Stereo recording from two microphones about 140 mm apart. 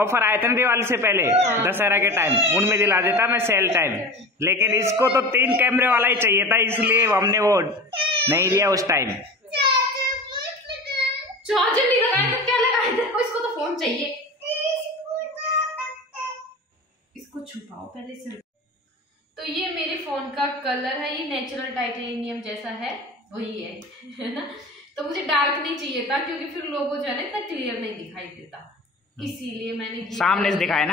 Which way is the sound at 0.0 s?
15° right (ahead or behind).